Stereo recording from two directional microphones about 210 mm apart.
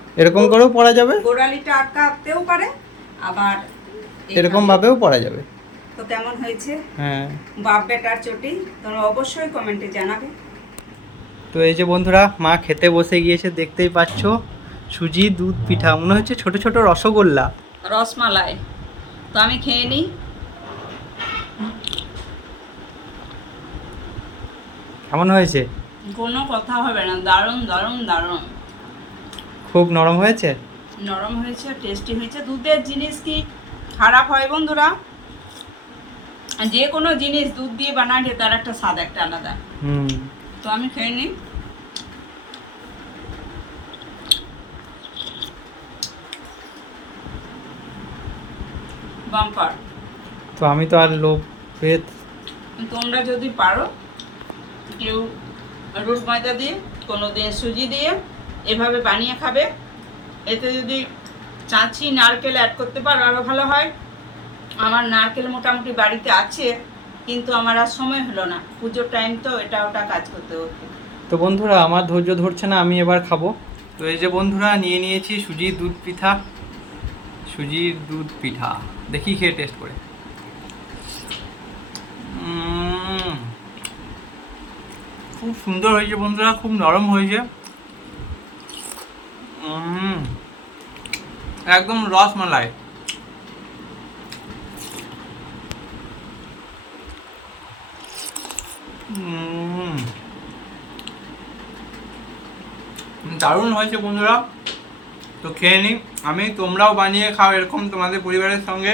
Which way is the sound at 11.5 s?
10° right (ahead or behind).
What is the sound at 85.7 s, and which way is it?
Speech, 10° right (ahead or behind).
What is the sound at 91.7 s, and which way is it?
A man's voice, 5° right (ahead or behind).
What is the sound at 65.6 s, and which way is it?
Speech, 10° right (ahead or behind).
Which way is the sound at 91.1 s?
5° right (ahead or behind).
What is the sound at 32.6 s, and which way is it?
Speech, 10° right (ahead or behind).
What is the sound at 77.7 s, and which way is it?
Speech, 5° right (ahead or behind).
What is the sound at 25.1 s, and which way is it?
Speech, 10° right (ahead or behind).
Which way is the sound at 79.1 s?
5° right (ahead or behind).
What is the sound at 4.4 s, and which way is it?
Speech, 10° left (ahead or behind).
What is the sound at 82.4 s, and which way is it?
Cattle, 10° right (ahead or behind).